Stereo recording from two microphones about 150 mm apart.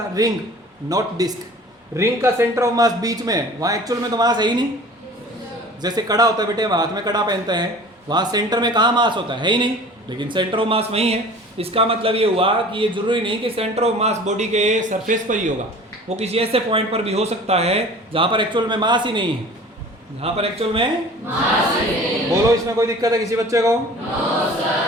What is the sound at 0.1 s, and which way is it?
Speech, 25° right (ahead or behind).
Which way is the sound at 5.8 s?
25° right (ahead or behind).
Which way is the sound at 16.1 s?
45° right (ahead or behind).